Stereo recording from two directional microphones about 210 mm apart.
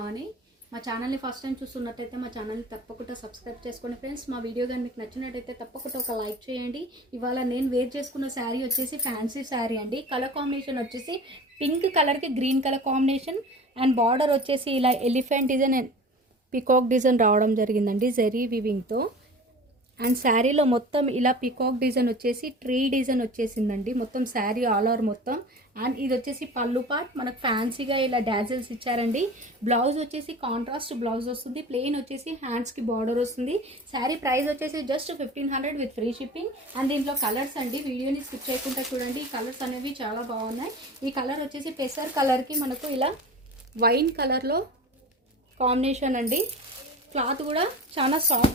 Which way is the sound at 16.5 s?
40° right (ahead or behind).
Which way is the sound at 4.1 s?
20° right (ahead or behind).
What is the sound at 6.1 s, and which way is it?
A woman's voice, 20° right (ahead or behind).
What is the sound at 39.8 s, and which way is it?
A woman's voice, 25° right (ahead or behind).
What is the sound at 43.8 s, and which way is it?
A woman's voice, 50° right (ahead or behind).